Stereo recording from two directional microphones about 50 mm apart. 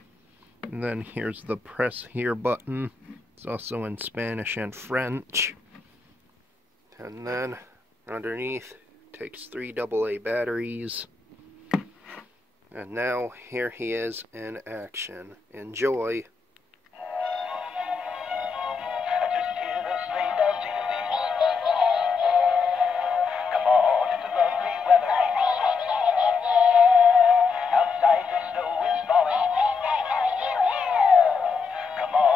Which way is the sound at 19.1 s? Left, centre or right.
Centre.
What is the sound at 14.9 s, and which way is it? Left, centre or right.
Speech, right.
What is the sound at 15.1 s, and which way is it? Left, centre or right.
Speech, right.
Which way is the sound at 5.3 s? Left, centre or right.
Right.